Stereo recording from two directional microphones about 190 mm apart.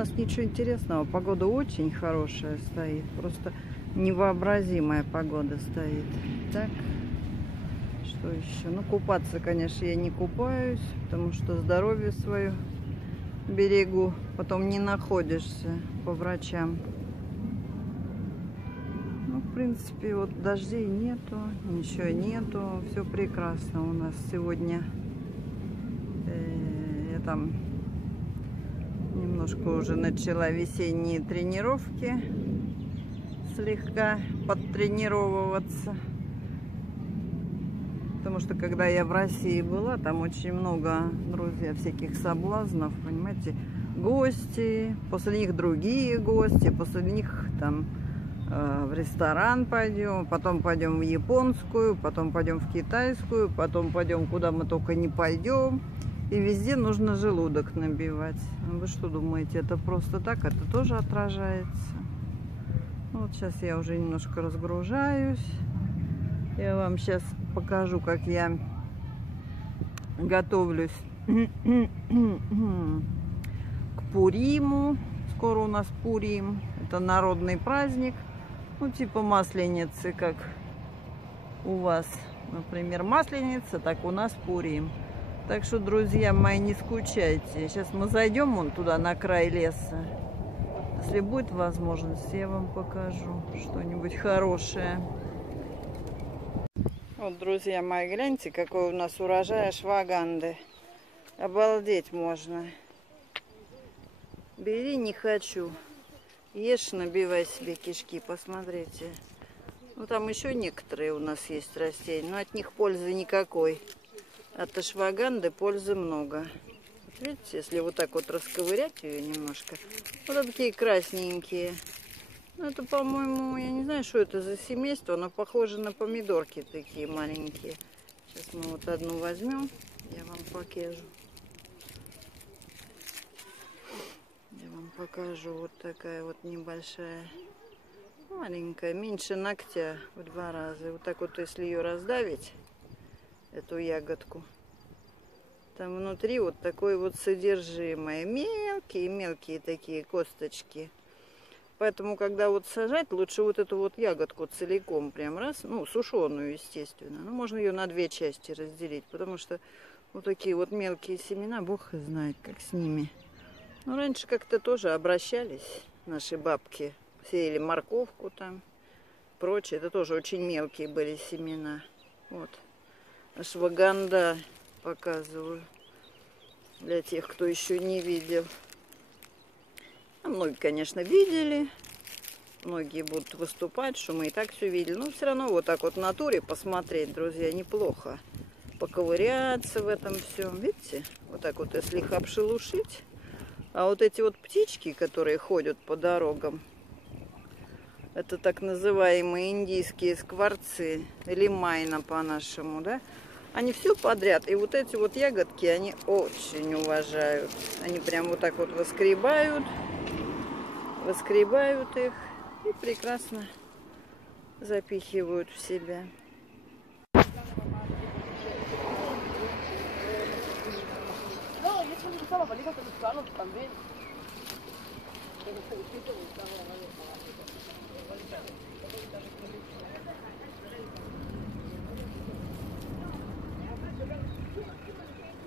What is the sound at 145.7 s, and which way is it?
Speech, centre (ahead or behind).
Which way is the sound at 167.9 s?
10° right (ahead or behind).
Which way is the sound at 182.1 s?
10° right (ahead or behind).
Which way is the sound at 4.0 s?
5° left (ahead or behind).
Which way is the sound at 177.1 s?
Centre (ahead or behind).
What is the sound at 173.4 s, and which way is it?
Speech, centre (ahead or behind).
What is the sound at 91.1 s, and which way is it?
Speech, 5° right (ahead or behind).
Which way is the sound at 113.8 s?
25° right (ahead or behind).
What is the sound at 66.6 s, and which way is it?
Speech, 5° right (ahead or behind).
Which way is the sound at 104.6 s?
5° right (ahead or behind).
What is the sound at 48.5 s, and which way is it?
Speech, 5° right (ahead or behind).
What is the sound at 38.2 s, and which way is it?
Speech, 5° right (ahead or behind).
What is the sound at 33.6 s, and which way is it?
Speech, 5° right (ahead or behind).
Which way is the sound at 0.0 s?
Centre (ahead or behind).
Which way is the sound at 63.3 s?
10° right (ahead or behind).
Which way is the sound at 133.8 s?
Centre (ahead or behind).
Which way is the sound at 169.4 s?
Centre (ahead or behind).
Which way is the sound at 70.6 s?
5° right (ahead or behind).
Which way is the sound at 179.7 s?
Centre (ahead or behind).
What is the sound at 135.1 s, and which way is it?
Speech, centre (ahead or behind).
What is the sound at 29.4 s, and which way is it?
Speech, 5° right (ahead or behind).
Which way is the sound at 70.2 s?
5° right (ahead or behind).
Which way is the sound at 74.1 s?
5° right (ahead or behind).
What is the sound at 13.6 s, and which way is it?
Speech, centre (ahead or behind).